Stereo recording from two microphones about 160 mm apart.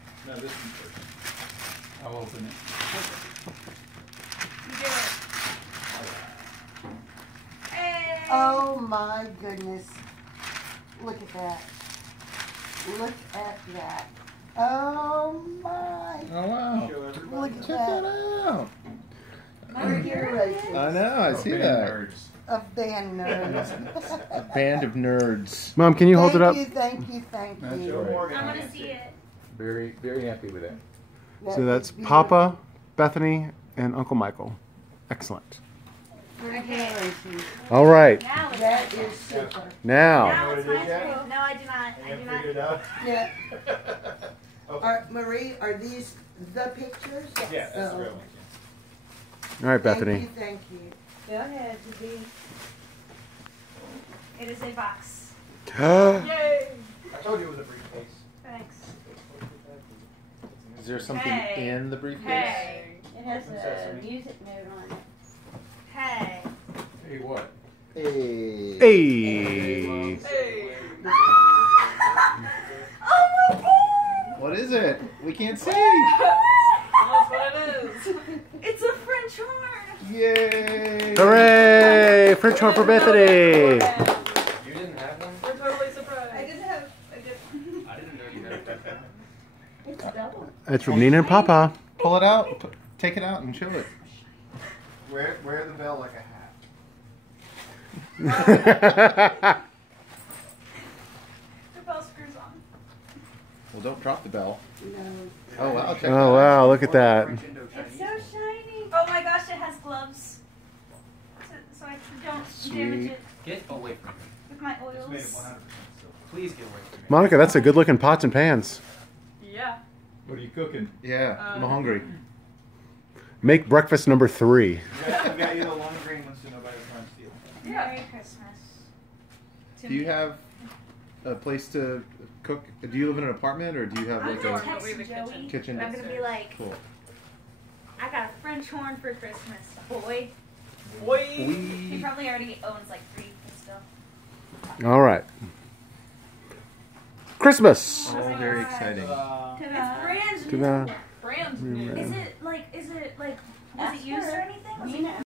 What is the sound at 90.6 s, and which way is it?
Speech, 5° left (ahead or behind).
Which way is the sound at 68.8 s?
Centre (ahead or behind).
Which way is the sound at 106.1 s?
Centre (ahead or behind).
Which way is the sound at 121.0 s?
90° left.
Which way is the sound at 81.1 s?
Centre (ahead or behind).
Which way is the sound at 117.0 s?
Centre (ahead or behind).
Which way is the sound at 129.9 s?
75° left (ahead or behind).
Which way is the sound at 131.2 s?
80° left.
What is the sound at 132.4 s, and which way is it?
Speech, 90° left.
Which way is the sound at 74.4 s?
60° left (ahead or behind).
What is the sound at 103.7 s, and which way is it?
Speech, 55° left (ahead or behind).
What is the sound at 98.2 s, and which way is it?
Speech, centre (ahead or behind).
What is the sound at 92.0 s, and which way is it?
Speech, 40° left (ahead or behind).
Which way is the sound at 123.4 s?
Centre (ahead or behind).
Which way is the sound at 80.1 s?
60° left (ahead or behind).